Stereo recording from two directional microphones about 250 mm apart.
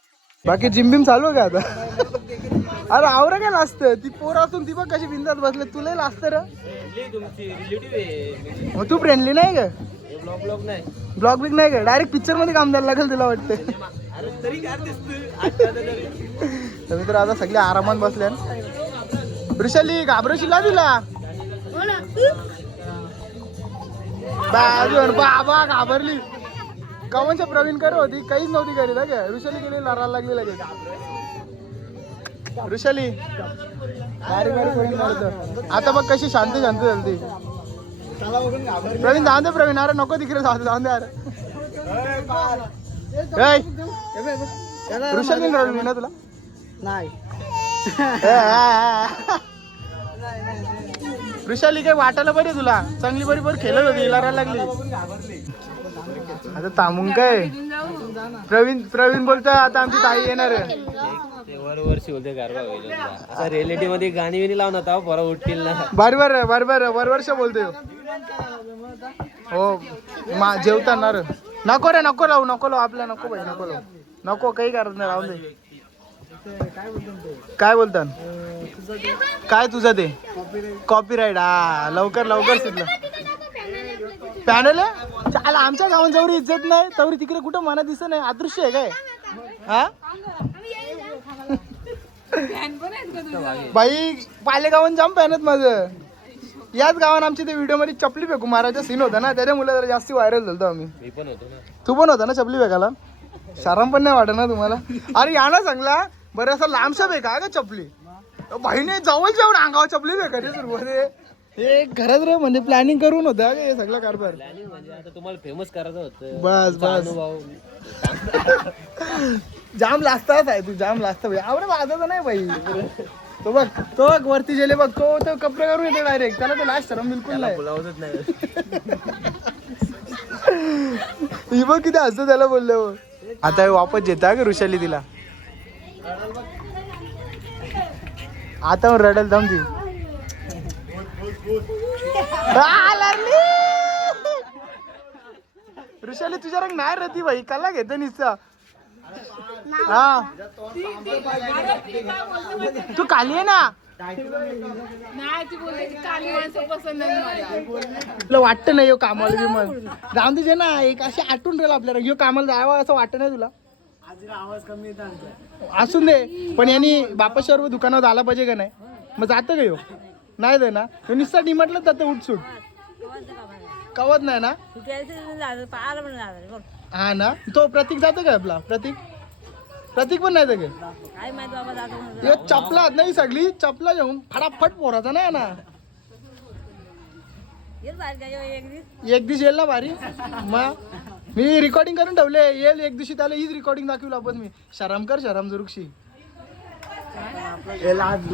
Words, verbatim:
बाकी जिम बिम चालू आहे का आता? अरे आवरा काय लाजत ती पोर असून ती बघ कशी बिंदात बसले. तुला लाजत रे? मग तू फ्रेंडली नाही का? ब्लॉग बिग नाही का? डायरेक्ट पिक्चर मध्ये काम द्यायला लागेल तुला वाटतं. मित्र आता सगळे आरामात बसले. वृषाली घाबरशीला तुला बाबा घाबरली. कवनच्या प्रवीण कर होती काहीच नव्हती करीत का? वृषाली गेली लढायला लागली लगेच. वृषाली बारी बारी पॉईंट मारत. आता बघ कशी शांत शांत झाली. प्रवीण जाऊन दे. प्रवीण अरे नको तिकडे जाऊ जाऊन दे. अरे वृषाली रडली ना तुला? नाही वृषाली काय वाटायला बरी तुला चांगली बरी बरी खेळत होती लढायला लागली. आता थांबून काय प्रवीण प्रवीण बोलतोय आता आमची ताई येणार आहे. वरवर्षी बोलते गारबा रिअलिटी मध्ये गाणी बिणी लावून आता बरं उठतील ना. बरोबर बरोबर वरवर्ष बोलतोय. हो मा जेवताना नको रे नको लावू नको लावू आपल्या नको भाई नको लावू नको काही करत नाही राहून दे. काय बोलतात काय तुझं ते कॉपीराईट? हा लवकर लवकर शिकलं. पॅनल आहे चाल आमच्या गावात जवळ इज्जत नाही तवरी तिकडे कुठं मना दिसत नाही. अदृश्य आहे काय? हा बाई पालेगावात जाम पॅनत माझं. याच गावात आमच्या ते व्हिडिओ मध्ये चपली फेकू मारायचा सीन होता ना त्याच्यामुळे जरा जास्ती व्हायरल झालतो आम्ही. तू पण होता ना चपली फेकायला? शरम पण नाही वाटत ना तुम्हाला? अरे या ना सांगला बरं असं लांबशा फेका का चपली? बहिणी जवळ जेवण अंगावर चपली फेकायची सुरुवात. हे घरात रे म्हणजे प्लॅनिंग करून होता हे सगळं कारभार. तुम्हाला फेमस करायचं होतं. बस बस जाम लाजताच आहे तू जाम लाजता भाई. आवडे वाजायचं नाही भाई. तो बघ तो बघ वरती गेले बघ तो तो कपडे करून येतो डायरेक्ट. त्याला तो लास्ट शरम बिलकुल नाही. बोलावतच नाही. ही बघ किती हसतो त्याला बोललो. आता वापस येता का वृषाली तिला? आता रडल थांब ती. वृषाली तुझ्या रंग नाही रती भाई कला घेते निस्ता. हा तू काली आहे ना? तुला वाटतं नाही यो कामाला मग जाऊन दे ना एक अशी आठवून राहिलं आपल्याला यो कामाला जावं असं वाटतं नाही तुला? आवाज कमी असून दे पण यांनी बापा सर्व दुकानावर आला पाहिजे का नाही? मग जातं का यो? नाही दे ना निस्ता डिमार्टलाच जातं उठसूट. कवत नाही ना? हा ना तो प्रतीक जातो का आपला? प्रतीक प्रतीक पण नाही तर काय चपला नाही सगळी चपला घेऊन फटाफट पोराचा नाही ना. एक दिवशी येईल ना भारी. मग मी रेकॉर्डिंग करून ठेवले येईल एक दिवशी त्याला हीच रेकॉर्डिंग दाखवली आपण. मी शरम कर शरम जुरुक्षी.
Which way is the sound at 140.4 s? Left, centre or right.
Centre.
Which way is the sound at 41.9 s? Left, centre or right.
Left.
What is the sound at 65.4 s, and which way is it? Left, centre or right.
A woman's voice, centre.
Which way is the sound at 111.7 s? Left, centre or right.
Left.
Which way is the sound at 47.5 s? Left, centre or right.
Centre.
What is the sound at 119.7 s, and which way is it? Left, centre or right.
Speech, centre.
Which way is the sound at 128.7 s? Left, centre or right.
Left.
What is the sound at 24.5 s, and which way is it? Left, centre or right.
Speech, centre.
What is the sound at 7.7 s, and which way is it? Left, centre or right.
Speech, centre.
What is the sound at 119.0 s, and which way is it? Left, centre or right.
A man's voice, left.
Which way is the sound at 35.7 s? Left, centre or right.
Centre.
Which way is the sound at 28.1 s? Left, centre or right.
Centre.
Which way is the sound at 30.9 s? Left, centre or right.
Centre.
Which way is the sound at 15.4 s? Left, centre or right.
Centre.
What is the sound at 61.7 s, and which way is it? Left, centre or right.
Speech, left.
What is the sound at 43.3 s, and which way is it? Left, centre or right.
Speech, centre.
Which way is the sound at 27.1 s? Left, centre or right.
Centre.